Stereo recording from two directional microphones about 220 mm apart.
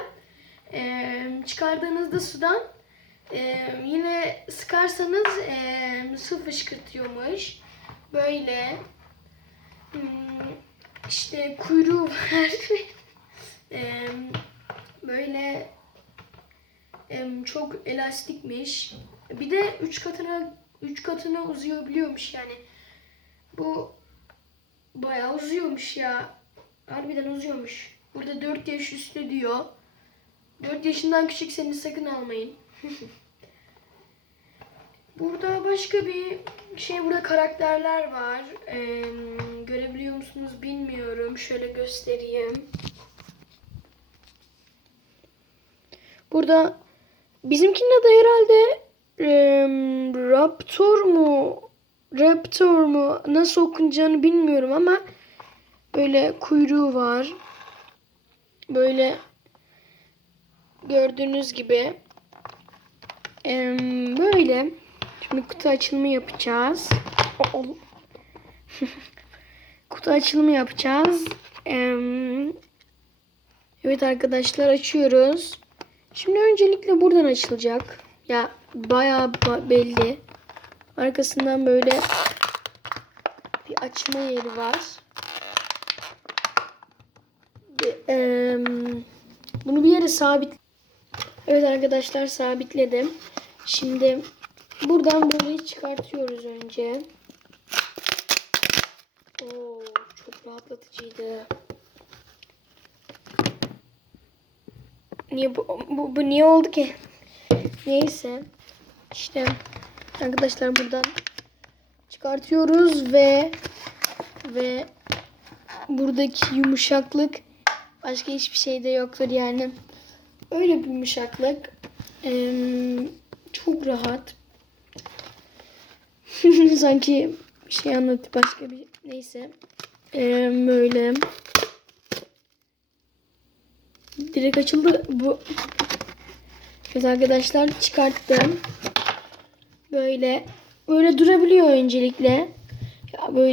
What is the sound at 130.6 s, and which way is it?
Speech, 40° left (ahead or behind).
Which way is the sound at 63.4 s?
10° right (ahead or behind).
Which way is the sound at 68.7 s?
5° right (ahead or behind).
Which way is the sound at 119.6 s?
15° left (ahead or behind).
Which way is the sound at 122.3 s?
35° left (ahead or behind).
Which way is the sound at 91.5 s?
30° left (ahead or behind).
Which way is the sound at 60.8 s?
25° right (ahead or behind).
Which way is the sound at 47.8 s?
10° right (ahead or behind).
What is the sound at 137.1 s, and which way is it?
Speech, 40° left (ahead or behind).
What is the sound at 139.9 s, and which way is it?
A woman's voice, 35° left (ahead or behind).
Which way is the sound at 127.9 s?
45° left (ahead or behind).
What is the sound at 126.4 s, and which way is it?
Speech, 35° left (ahead or behind).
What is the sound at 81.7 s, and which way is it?
A woman's voice, 10° left (ahead or behind).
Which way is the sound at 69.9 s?
10° right (ahead or behind).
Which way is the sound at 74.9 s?
Centre (ahead or behind).